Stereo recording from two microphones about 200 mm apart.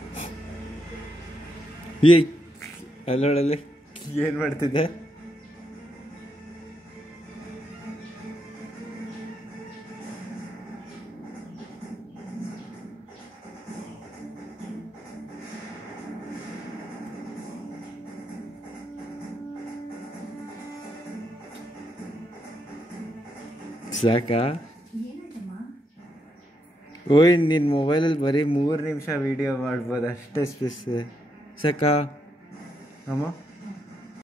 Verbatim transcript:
ಏ ಅಲ್ಲೊಳಲ್ಲಿ ಏನು ಮಾಡ್ತಿದ್ದೆ? ಸಾಕಾ? ಓಯ್ ನಿನ್ನ ಮೊಬೈಲಲ್ಲಿ ಬರೀ ಮೂರು ನಿಮಿಷ ವಿಡಿಯೋ ಮಾಡ್ಬೋದು ಅಷ್ಟೇ ಸ್ಪೇಸ್. ಸಾಕಾ ಅಮ್ಮ?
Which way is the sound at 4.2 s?
5° right (ahead or behind).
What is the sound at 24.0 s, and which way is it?
A man's voice, 30° left (ahead or behind).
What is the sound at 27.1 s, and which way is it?
A man's voice, 20° left (ahead or behind).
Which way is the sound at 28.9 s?
15° left (ahead or behind).